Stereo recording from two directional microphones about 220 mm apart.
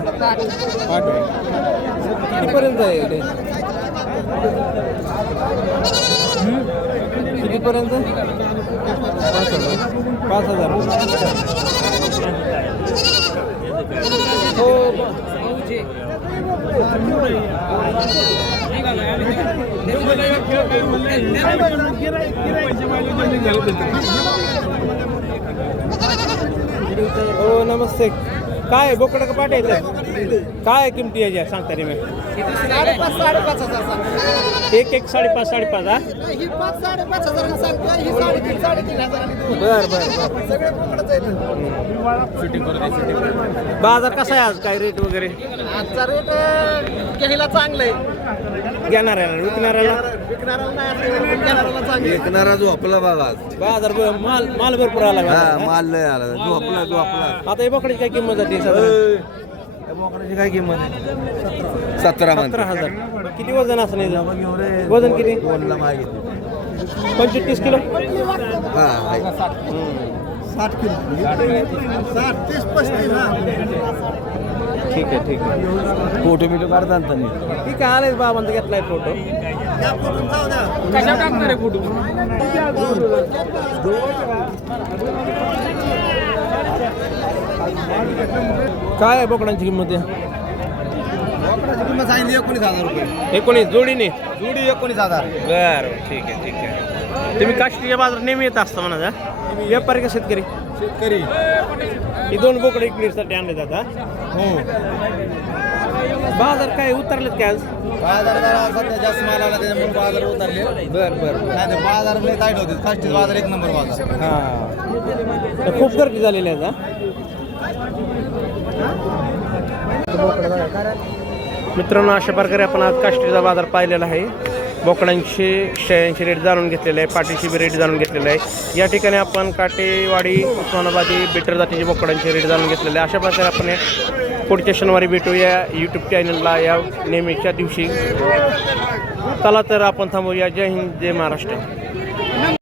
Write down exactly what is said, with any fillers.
कितीपर्यंत आहे इकडे? कितीपर्यंत? पाच हजार पाच हजार हो. हो नमस्ते. काय आहे बोकडं का पाठ येतं? काय किमती याच्या सांगता रे? मी साडेपाच साडेपाच हजार एक एक साडेपाच साडेपाच हा साडेपाच हजार साडेतीन साडेतीन हजार. बर बर बाजार कसा आहे आज? काय रेट वगैरे? आजचा रेट घ्यायला चांगला आहे. घेणाऱ्याला विकणाऱ्याला विकणाऱ्याला चांगलं. विकणारा जो आपला बाजार बाजार माल माल भरपूर आला. माल नाही आला जो आपला जो आपला. आता हे बोकडाची काय किंमत जाते? बोकडाची काय किंमत? सतरा सतरा हजार. किती वजन असं? वजन किती? पंचवीस किलो. हा साठ किलो. साठ तीस पस्तीस. ठीक आहे ठीक आहे. फोटो बिटो काढता ना तुम्ही? ठीक आहे आलेच बाबांचा घेतलाय फोटो. कशा टाकणार आहे फोटो? काय आहे बोकडांची किंमत? बोकडाची किंमत सांगितली एकोणीस हजार रुपये. एकोणीस जोडीने? जोडी एकोणीस हजार. बरं ठीक आहे ठीक आहे. तुम्ही काष्टीच्या बाजारात नेहमी येत असता म्हणा. व्यापारी का शेतकरी? शेतकरी. ही दोन बोकडे इकडे आणले जातात. हो. बाजार काय उतरलेत काय आज? बाजार सध्या जास्त माल आला त्याच्यामुळे बाजार उतरले. बरं बरं. नाही बाजार लय टाईट होते. काष्टी बाजार एक नंबर बाजार. हां खूप गर्दी झालेली आहे. मित्रांनो अशा प्रकारे आपण आज काष्टीचा बाजार पाहिलेला आहे. बोकडांचे शेळ्यांचे रेट जाणून घेतलेले आहे. पाटीची बी रेट जाणून घेतलेले आहे. या ठिकाणी आपण काटेवाडी उस्मानाबादी बेटर जातीचे बोकडांचे रेट जाणून घेतलेले आहे. अशा प्रकारे आपण पुढच्या शनिवारी भेटू या यूट्यूब चॅनलला या नेहमीच्या दिवशी. चला तर आपण थांबूया. जय हिंद जय महाराष्ट्र.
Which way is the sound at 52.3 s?
85° left.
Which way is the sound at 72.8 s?
60° left (ahead or behind).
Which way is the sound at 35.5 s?
20° left (ahead or behind).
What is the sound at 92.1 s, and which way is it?
Speech, 40° left (ahead or behind).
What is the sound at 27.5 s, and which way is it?
Speech, 15° left (ahead or behind).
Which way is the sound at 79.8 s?
65° left (ahead or behind).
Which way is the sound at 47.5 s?
25° left (ahead or behind).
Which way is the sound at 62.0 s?
55° left (ahead or behind).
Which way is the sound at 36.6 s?
60° left (ahead or behind).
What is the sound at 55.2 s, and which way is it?
Speech, 55° left (ahead or behind).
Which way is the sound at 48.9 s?
40° left (ahead or behind).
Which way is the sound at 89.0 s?
5° left (ahead or behind).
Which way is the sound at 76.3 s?
65° left (ahead or behind).